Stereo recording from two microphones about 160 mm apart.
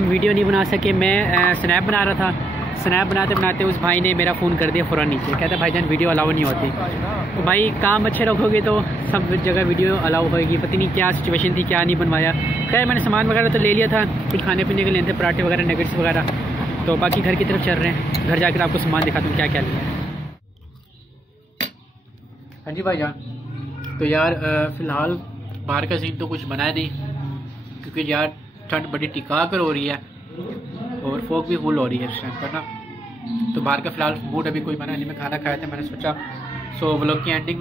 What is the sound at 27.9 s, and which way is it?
A man's voice, 5° left (ahead or behind).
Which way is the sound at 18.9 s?
10° left (ahead or behind).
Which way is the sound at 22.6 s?
15° left (ahead or behind).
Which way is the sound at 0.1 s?
Centre (ahead or behind).